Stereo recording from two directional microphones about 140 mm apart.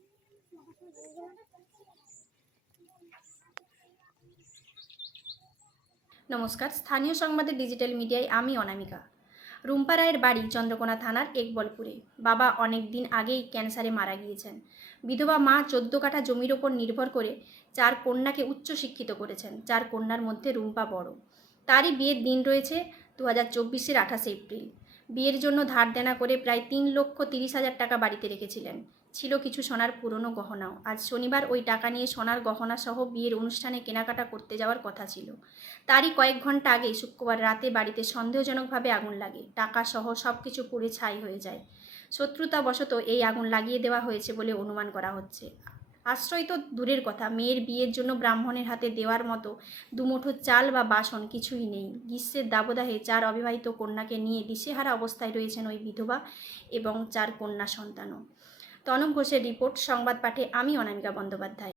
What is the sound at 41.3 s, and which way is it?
A woman's voice, 20° left (ahead or behind).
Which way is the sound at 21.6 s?
20° left (ahead or behind).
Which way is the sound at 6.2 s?
20° left (ahead or behind).